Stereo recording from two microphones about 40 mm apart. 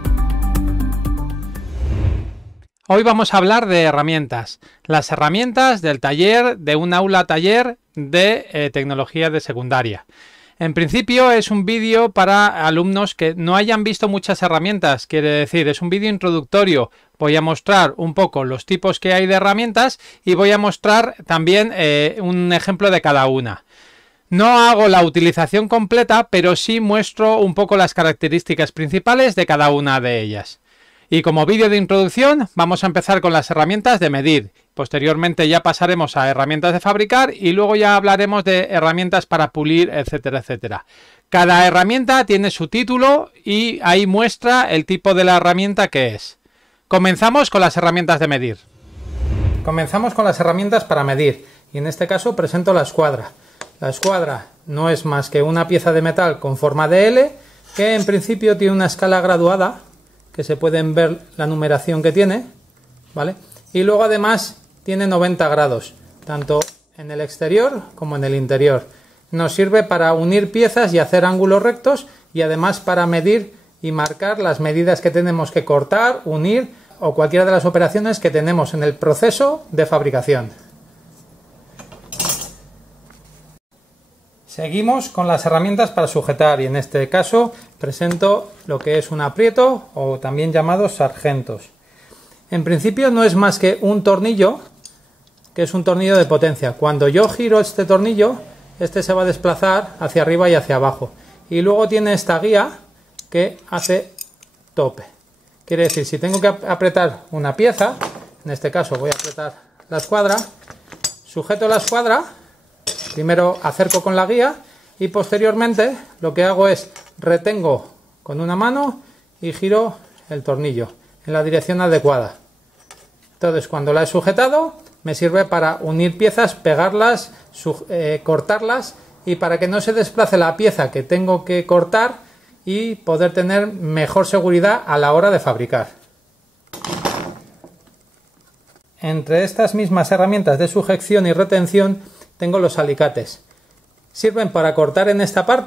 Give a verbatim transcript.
Hoy vamos a hablar de herramientas, las herramientas del taller, de un aula taller de eh, tecnología de secundaria. En principio es un vídeo para alumnos que no hayan visto muchas herramientas, quiere decir, es un vídeo introductorio. Voy a mostrar un poco los tipos que hay de herramientas y voy a mostrar también eh, un ejemplo de cada una. No hago la utilización completa, pero sí muestro un poco las características principales de cada una de ellas. Y como vídeo de introducción vamos a empezar con las herramientas de medir. Posteriormente ya pasaremos a herramientas de fabricar y luego ya hablaremos de herramientas para pulir, etcétera, etcétera. Cada herramienta tiene su título y ahí muestra el tipo de la herramienta que es. Comenzamos con las herramientas de medir. Comenzamos con las herramientas para medir y en este caso presento la escuadra. La escuadra no es más que una pieza de metal con forma de L que en principio tiene una escala graduada, que se pueden ver la numeración que tiene, ¿vale? Y luego además tiene noventa grados, tanto en el exterior como en el interior. Nos sirve para unir piezas y hacer ángulos rectos y además para medir y marcar las medidas que tenemos que cortar, unir o cualquiera de las operaciones que tenemos en el proceso de fabricación. Seguimos con las herramientas para sujetar y en este caso presento lo que es un aprieto o también llamados sargentos. En principio no es más que un tornillo, que es un tornillo de potencia. Cuando yo giro este tornillo, este se va a desplazar hacia arriba y hacia abajo. Y luego tiene esta guía que hace tope. Quiere decir, si tengo que apretar una pieza, en este caso voy a apretar la escuadra, sujeto la escuadra, primero acerco con la guía y posteriormente lo que hago es retengo con una mano y giro el tornillo en la dirección adecuada. Entonces cuando la he sujetado me sirve para unir piezas, pegarlas, eh, cortarlas y para que no se desplace la pieza que tengo que cortar y poder tener mejor seguridad a la hora de fabricar. Entre estas mismas herramientas de sujeción y retención tengo los alicates. Sirven para cortar en esta parte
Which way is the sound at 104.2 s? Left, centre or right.
Centre.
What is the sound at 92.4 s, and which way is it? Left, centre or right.
Speech, centre.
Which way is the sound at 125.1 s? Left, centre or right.
Centre.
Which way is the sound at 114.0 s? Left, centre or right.
Centre.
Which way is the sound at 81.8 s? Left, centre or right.
Right.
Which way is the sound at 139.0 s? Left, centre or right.
Centre.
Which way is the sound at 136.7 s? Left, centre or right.
Right.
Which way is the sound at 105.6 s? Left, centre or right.
Centre.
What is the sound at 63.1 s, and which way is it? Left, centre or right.
Speech, centre.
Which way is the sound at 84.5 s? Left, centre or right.
Left.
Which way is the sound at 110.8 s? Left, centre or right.
Centre.